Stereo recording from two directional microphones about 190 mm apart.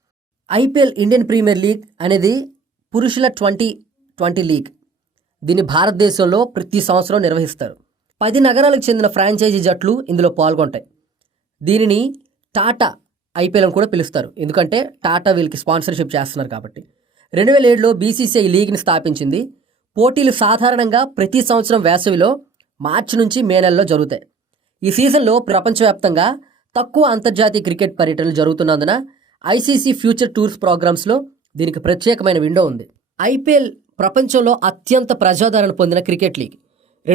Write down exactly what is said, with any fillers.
IPL Indian premier league అనేది పురుషుల twenty twenty league. దీన్ని భారతదేశంలో ప్రతి సంవత్సరం నిర్వహిస్తారు. పది నగరాలకు చెందిన ఫ్రాంచైజీ జట్లు ఇందులో పాల్గొంటాయి. దీనిని టాటా ఐపీఎల్ అని కూడా పిలుస్తారు, ఎందుకంటే టాటా వీళ్ళకి స్పాన్సర్షిప్ చేస్తున్నారు కాబట్టి. రెండు వేల ఏడులో బీసీసీఐ లీగ్ని స్థాపించింది. పోటీలు సాధారణంగా ప్రతి సంవత్సరం వేసవిలో మార్చి నుంచి మే నెలలో జరుగుతాయి. ఈ సీజన్లో ప్రపంచవ్యాప్తంగా తక్కువ అంతర్జాతీయ క్రికెట్ పర్యటనలు జరుగుతున్నందున ఐసీసీ ఫ్యూచర్ టూర్స్ ప్రోగ్రామ్స్లో దీనికి ప్రత్యేకమైన విండో ఉంది. ఐపీఎల్ ప్రపంచంలో అత్యంత ప్రజాదరణ పొందిన క్రికెట్ లీగ్.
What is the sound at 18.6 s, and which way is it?
Speech, 25° right (ahead or behind).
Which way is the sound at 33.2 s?
45° right (ahead or behind).